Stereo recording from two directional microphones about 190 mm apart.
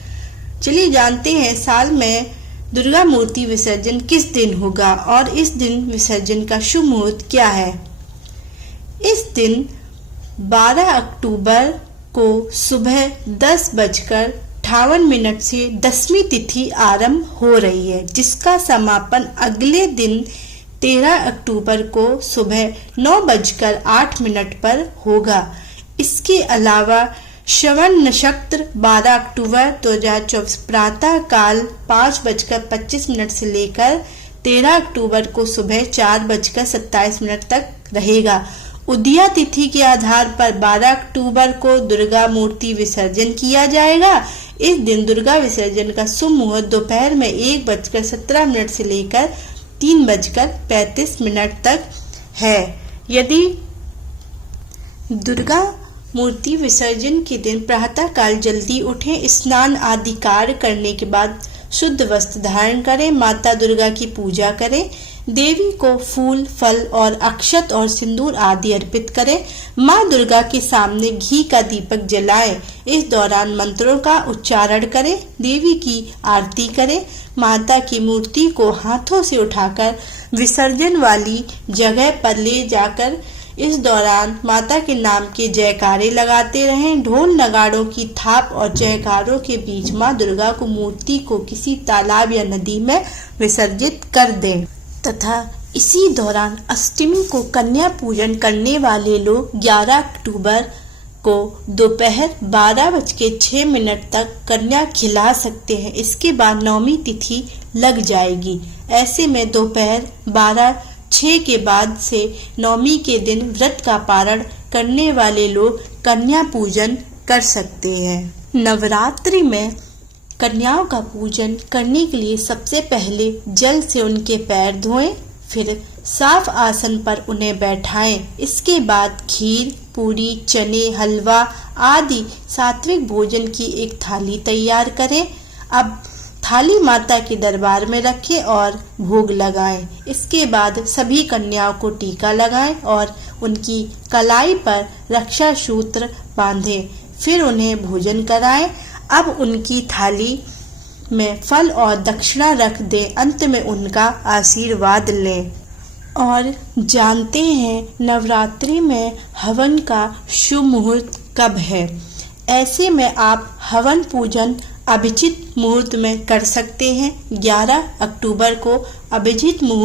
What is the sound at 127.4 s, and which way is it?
A woman's voice, 25° right (ahead or behind).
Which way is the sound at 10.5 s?
40° right (ahead or behind).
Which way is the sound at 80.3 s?
10° right (ahead or behind).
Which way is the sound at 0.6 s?
45° right (ahead or behind).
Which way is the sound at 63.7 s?
35° right (ahead or behind).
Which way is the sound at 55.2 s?
15° right (ahead or behind).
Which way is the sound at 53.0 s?
10° right (ahead or behind).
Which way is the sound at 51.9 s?
15° right (ahead or behind).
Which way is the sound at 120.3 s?
30° right (ahead or behind).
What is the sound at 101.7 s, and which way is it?
A woman's voice, 30° right (ahead or behind).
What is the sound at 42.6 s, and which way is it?
A woman's voice, 40° right (ahead or behind).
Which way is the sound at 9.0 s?
40° right (ahead or behind).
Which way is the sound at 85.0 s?
30° right (ahead or behind).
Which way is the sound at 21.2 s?
40° right (ahead or behind).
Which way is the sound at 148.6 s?
15° right (ahead or behind).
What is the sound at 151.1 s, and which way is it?
A woman's voice, 25° right (ahead or behind).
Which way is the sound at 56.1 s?
35° right (ahead or behind).